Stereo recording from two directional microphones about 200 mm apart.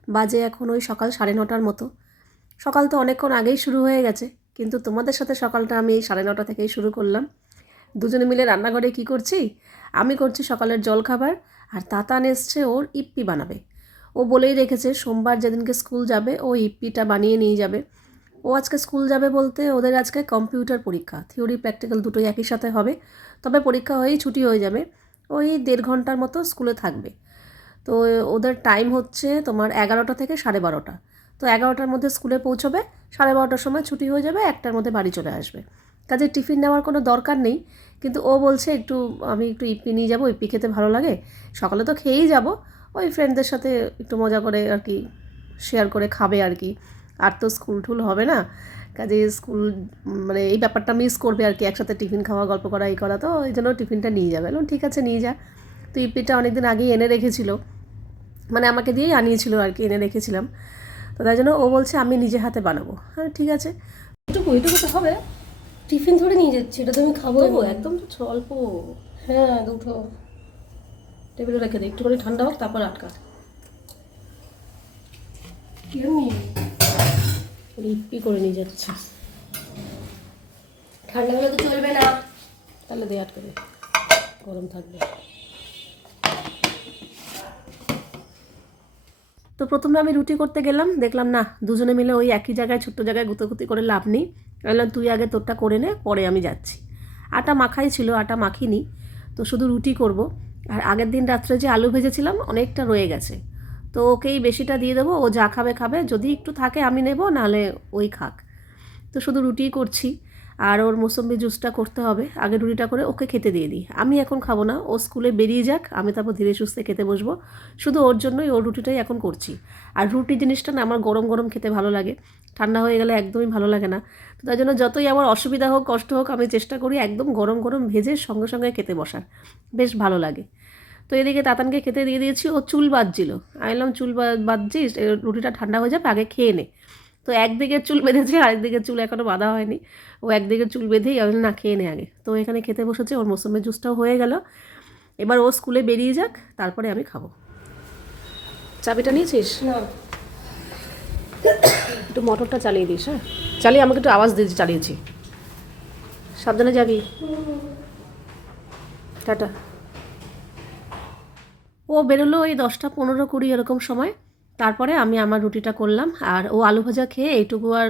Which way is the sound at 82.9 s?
25° left (ahead or behind).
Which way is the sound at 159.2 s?
10° right (ahead or behind).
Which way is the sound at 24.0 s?
15° right (ahead or behind).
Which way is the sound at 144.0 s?
10° right (ahead or behind).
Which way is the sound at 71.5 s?
20° left (ahead or behind).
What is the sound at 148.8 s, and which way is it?
A woman's voice, centre (ahead or behind).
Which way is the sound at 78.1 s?
30° left (ahead or behind).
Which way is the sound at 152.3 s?
10° left (ahead or behind).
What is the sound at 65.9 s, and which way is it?
A woman's voice, 55° left (ahead or behind).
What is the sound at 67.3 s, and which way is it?
A woman's voice, 20° left (ahead or behind).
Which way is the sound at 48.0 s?
15° right (ahead or behind).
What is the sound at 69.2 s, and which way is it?
A woman's voice, 55° left (ahead or behind).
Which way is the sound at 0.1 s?
15° right (ahead or behind).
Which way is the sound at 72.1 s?
20° left (ahead or behind).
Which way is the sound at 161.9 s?
5° right (ahead or behind).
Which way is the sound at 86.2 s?
5° right (ahead or behind).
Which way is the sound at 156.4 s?
5° right (ahead or behind).